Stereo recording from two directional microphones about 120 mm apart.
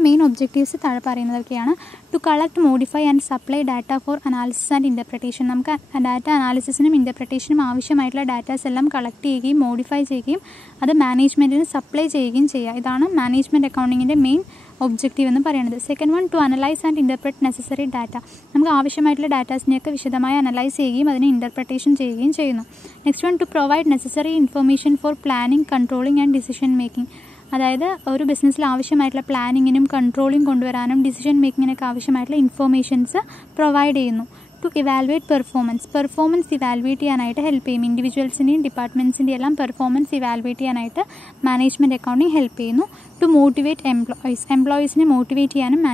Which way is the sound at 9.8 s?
15° left (ahead or behind).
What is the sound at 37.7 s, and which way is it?
A woman's voice, 55° right (ahead or behind).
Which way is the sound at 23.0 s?
10° left (ahead or behind).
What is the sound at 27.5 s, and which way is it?
Speech, 10° left (ahead or behind).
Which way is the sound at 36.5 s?
15° left (ahead or behind).